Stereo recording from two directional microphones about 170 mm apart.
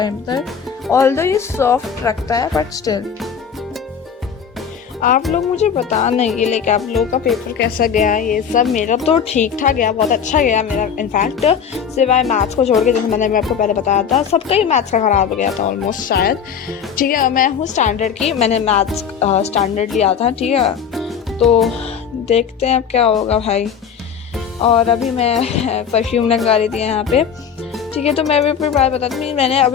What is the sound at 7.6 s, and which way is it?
A woman's voice, 55° left (ahead or behind).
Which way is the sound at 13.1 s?
50° left (ahead or behind).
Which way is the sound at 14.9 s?
45° left (ahead or behind).